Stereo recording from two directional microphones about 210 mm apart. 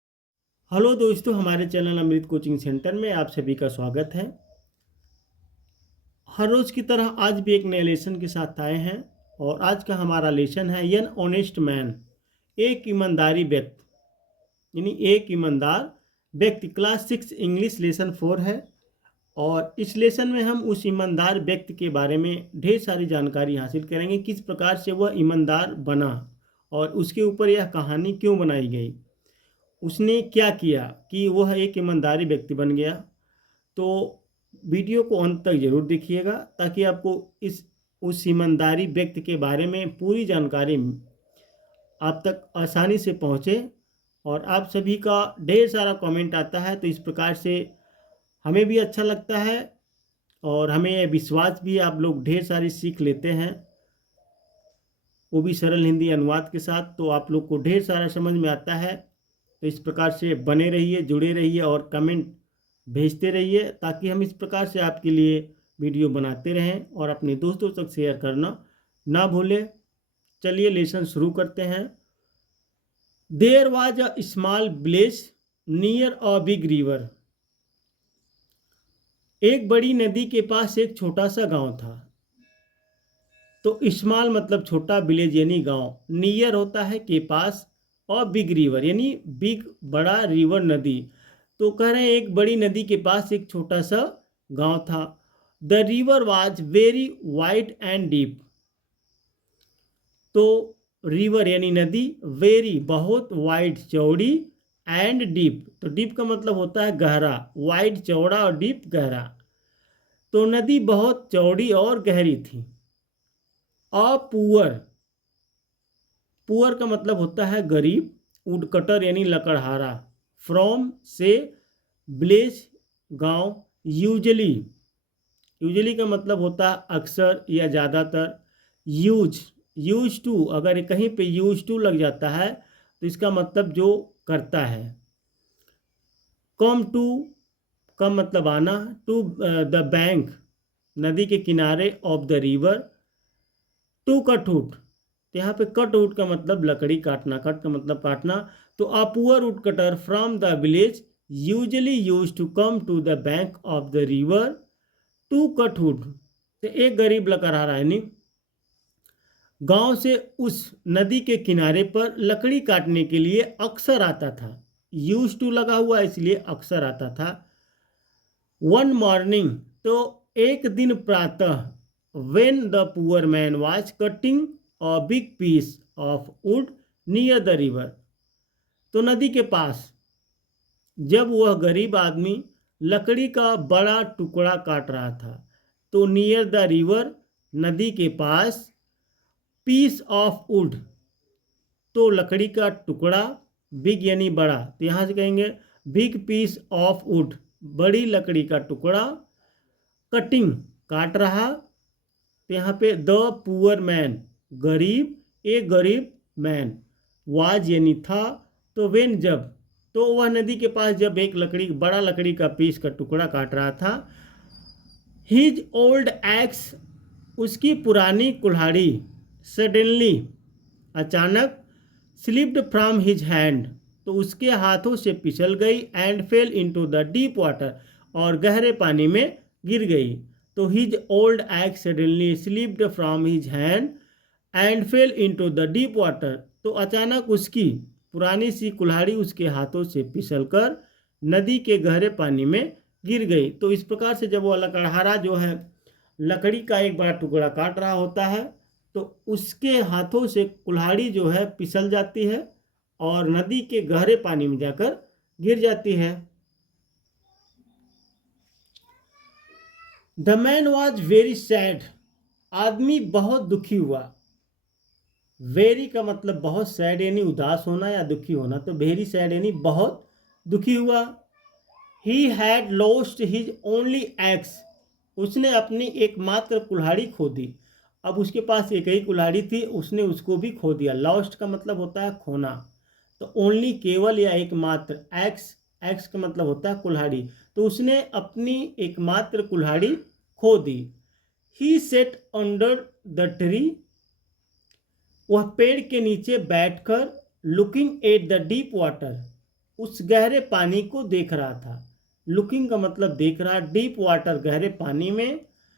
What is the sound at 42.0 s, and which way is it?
Speech, 40° right (ahead or behind).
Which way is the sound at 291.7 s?
40° right (ahead or behind).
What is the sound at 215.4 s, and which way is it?
Speech, 45° right (ahead or behind).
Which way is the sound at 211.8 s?
45° right (ahead or behind).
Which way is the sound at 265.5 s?
40° right (ahead or behind).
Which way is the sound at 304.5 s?
40° right (ahead or behind).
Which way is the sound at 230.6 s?
45° right (ahead or behind).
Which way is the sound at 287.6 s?
40° right (ahead or behind).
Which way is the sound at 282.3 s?
40° right (ahead or behind).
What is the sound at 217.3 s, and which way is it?
Speech, 45° right (ahead or behind).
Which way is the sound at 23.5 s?
35° right (ahead or behind).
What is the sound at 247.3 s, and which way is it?
Speech, 40° right (ahead or behind).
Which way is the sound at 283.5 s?
40° right (ahead or behind).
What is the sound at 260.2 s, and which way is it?
Speech, 40° right (ahead or behind).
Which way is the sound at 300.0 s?
40° right (ahead or behind).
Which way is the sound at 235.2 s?
45° right (ahead or behind).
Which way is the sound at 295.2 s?
40° right (ahead or behind).